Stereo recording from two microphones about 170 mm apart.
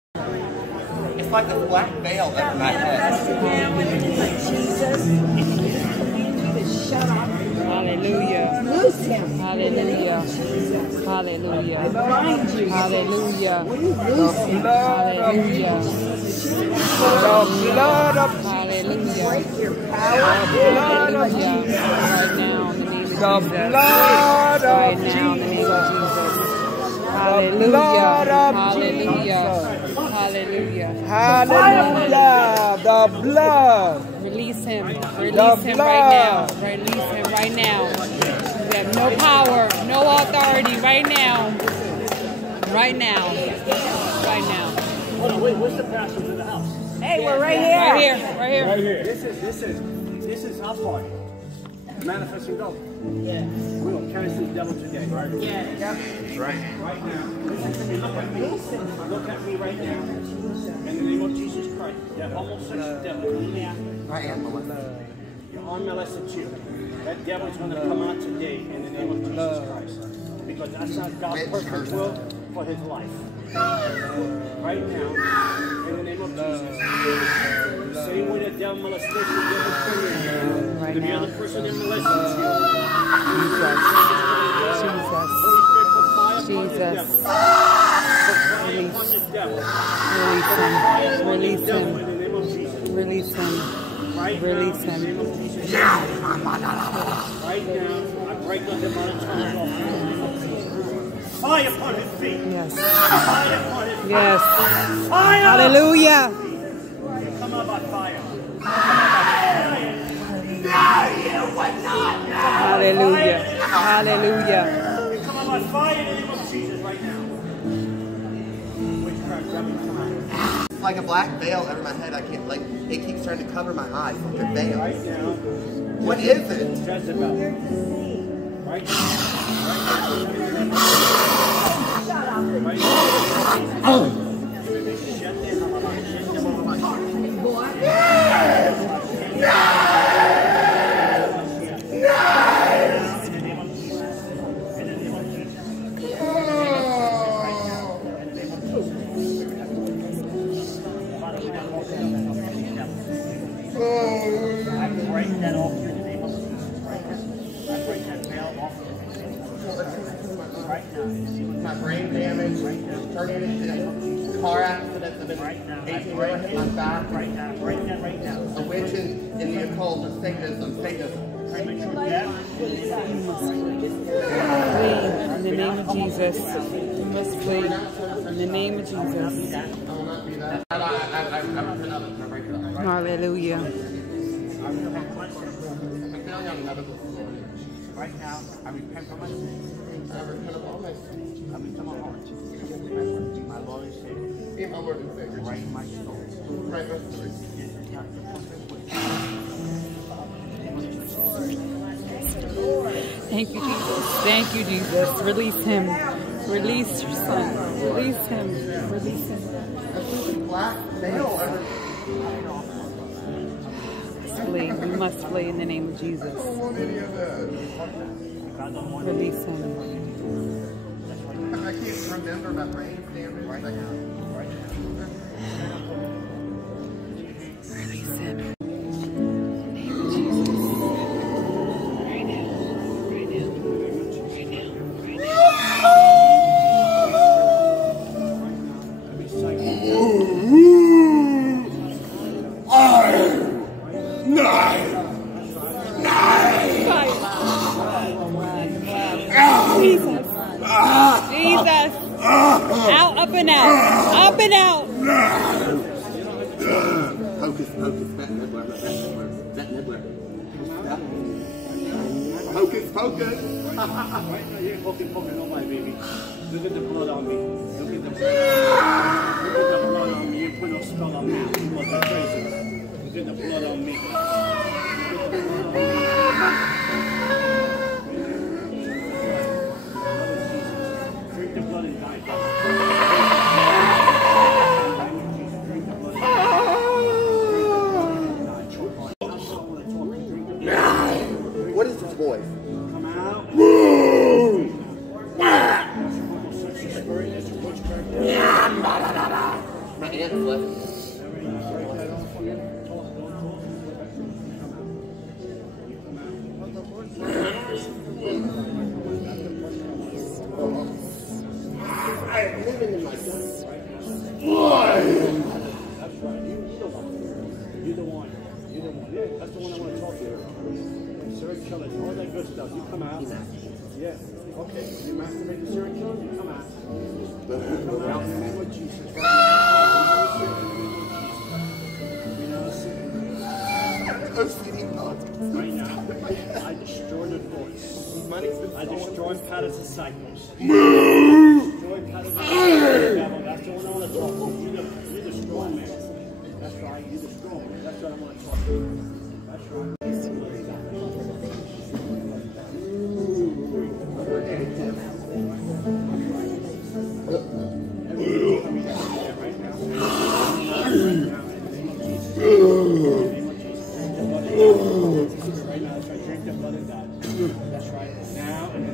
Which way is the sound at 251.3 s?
40° right (ahead or behind).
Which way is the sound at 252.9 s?
45° right (ahead or behind).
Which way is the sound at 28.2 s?
Centre (ahead or behind).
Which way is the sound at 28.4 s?
25° right (ahead or behind).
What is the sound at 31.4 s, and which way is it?
Speech, 20° right (ahead or behind).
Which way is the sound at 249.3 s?
20° right (ahead or behind).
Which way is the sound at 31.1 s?
5° right (ahead or behind).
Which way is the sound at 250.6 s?
20° right (ahead or behind).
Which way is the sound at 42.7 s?
40° right (ahead or behind).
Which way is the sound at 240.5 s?
20° right (ahead or behind).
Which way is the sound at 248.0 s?
35° right (ahead or behind).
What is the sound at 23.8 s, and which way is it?
Speech, centre (ahead or behind).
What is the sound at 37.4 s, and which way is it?
Speech, 40° right (ahead or behind).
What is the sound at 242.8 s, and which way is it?
Gasp, 20° right (ahead or behind).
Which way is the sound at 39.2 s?
40° right (ahead or behind).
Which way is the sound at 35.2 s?
35° right (ahead or behind).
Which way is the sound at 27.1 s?
20° right (ahead or behind).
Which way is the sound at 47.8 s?
40° right (ahead or behind).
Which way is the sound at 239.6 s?
25° right (ahead or behind).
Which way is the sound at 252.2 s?
15° right (ahead or behind).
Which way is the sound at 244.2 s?
15° right (ahead or behind).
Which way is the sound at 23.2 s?
10° right (ahead or behind).